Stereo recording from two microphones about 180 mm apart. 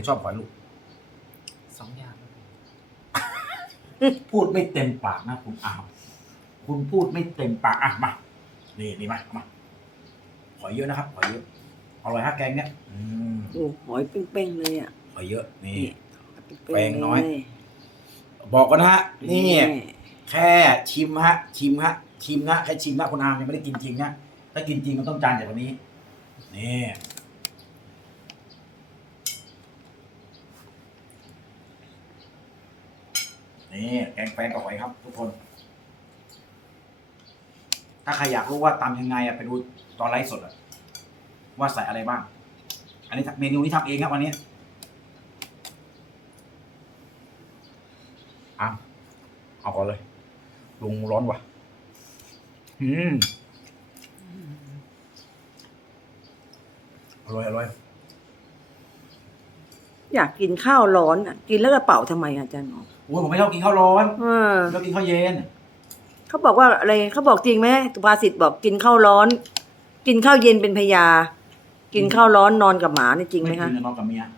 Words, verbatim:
ชอบหอยลูกสองอย่างพูดไม่เต็มปากนะคุณอ้าวคุณพูดไม่เต็มปากอ่ะมานี่นี่มามาหอยเยอะนะครับหอยเยอะอร่อยฮะแกงเนี้ยอืมโอ้หอยเป้งๆเลยอ่ะหอยเยอะนี่แป้งน้อยบอกกันนะฮะนี่แค่ชิมฮะชิมฮะชิมนะแค่ชิมนะคุณอามยังไม่ได้กินจริงนะถ้ากินจริงมันต้องจานอย่างนี้นี่นี่แกงแป้งกับหอยครับทุกคนถ้าใครอยากรู้ว่าตำยังไงอะไปดูตอนไลฟ์สดอะว่าใส่อะไรบ้างอันนี้เมนูนี้ทำเองครับวันนี้อ่ะเอาก่อนเลยลุงร้อนว่ะอืมอร่อยอร่อยอยากกินข้าวร้อนอ่ะกินแล้วกระเป๋าทำไมอาจารย์หมอโอ้ยผมไม่ชอบกินข้าวร้อนเออชอบกินข้าวเย็นเขาบอกว่าอะไรเขาบอกจริงไหมสุภาษิตบอกกินข้าวร้อนกินข้าวเย็นเป็นพญากินข้าวร้อนนอนกับหมานี่จริงไหมคะไม่กินนอนกับเมีย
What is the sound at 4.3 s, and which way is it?
Speech, 10° right (ahead or behind).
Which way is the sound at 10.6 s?
10° right (ahead or behind).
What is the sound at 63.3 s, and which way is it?
A man's voice, 10° right (ahead or behind).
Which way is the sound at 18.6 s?
35° right (ahead or behind).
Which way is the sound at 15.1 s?
40° right (ahead or behind).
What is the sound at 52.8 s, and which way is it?
Speech, centre (ahead or behind).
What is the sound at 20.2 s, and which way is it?
A man's voice, 30° right (ahead or behind).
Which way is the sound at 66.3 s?
10° left (ahead or behind).